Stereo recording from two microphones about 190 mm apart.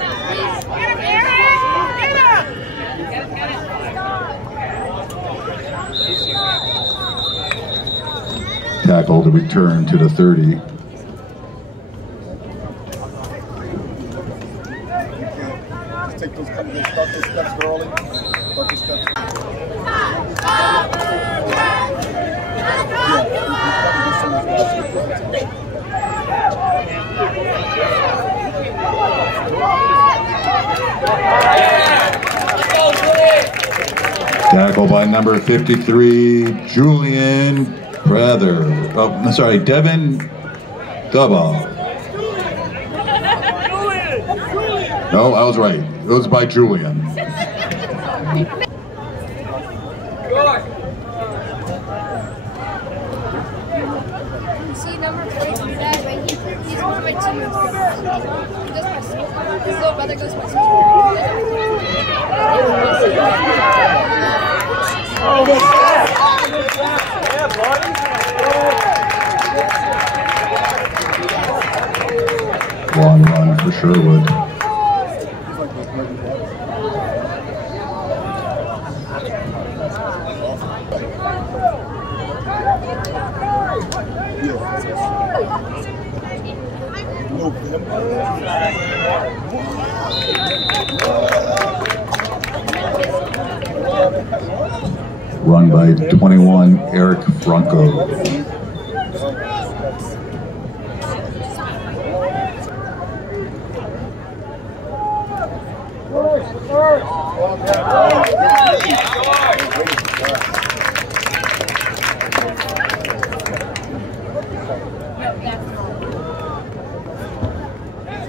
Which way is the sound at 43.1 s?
45° left (ahead or behind).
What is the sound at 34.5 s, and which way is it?
Speech, 30° left (ahead or behind).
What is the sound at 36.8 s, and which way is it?
A man's voice, 25° left (ahead or behind).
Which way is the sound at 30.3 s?
55° left (ahead or behind).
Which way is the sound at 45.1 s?
25° left (ahead or behind).